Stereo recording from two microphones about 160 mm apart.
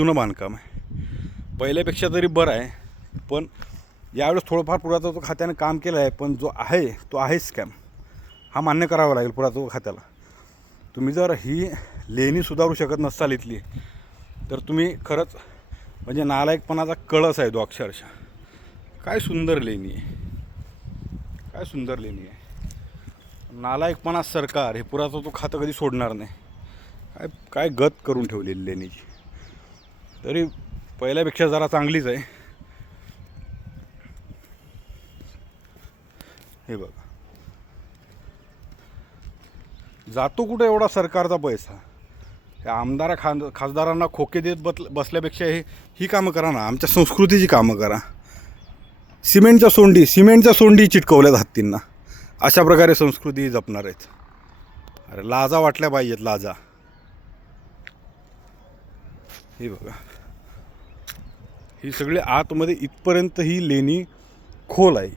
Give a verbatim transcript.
जुनं बांधकाम आहे, पहिल्यापेक्षा तरी बरं आहे, पण यावेळेस थोडंफार पुरातत्व खात्याने काम केलं आहे, पण जो आहे तो आहे स्कॅम, हा मान्य करावा लागेल पुरातत्व खात्याला. तुम्ही जर ही लेणी सुधारू शकत नसाल इथली, तर तुम्ही खरंच म्हणजे नालायकपणाचा कळस आहे तो अक्षरशः. काय सुंदर लेणी आहे, काय सुंदर लेणी आहे. नालायकपणा सरकार हे पुरातत्व खातं कधी सोडणार नाही. काय काय गत करून ठेवलेली लेणीची. तरी पहिल्यापेक्षा जरा चांगलीच आहे. हे बघा, जातो कुठं एवढा सरकारचा पैसा. या आमदारा खा खासदारांना खोके देत बस बसल्यापेक्षा हे ही कामं करा ना, आमच्या संस्कृतीची कामं करा. सिमेंटच्या सोंडी सिमेंटच्या सोंडी चिटकवल्यात हत्तींना, अशा प्रकारे संस्कृती जपणार आहेत. अरे लाजा वाटल्या पाहिजेत, लाजा. हे बघा, ही सगळी आतमध्ये इथपर्यंत ही लेणी खोल आहे.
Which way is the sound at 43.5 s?
Centre (ahead or behind).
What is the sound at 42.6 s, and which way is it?
Speech, 5° right (ahead or behind).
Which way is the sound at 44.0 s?
10° right (ahead or behind).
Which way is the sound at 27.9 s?
15° left (ahead or behind).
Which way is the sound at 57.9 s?
90° right.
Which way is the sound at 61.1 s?
90° right.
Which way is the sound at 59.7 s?
Centre (ahead or behind).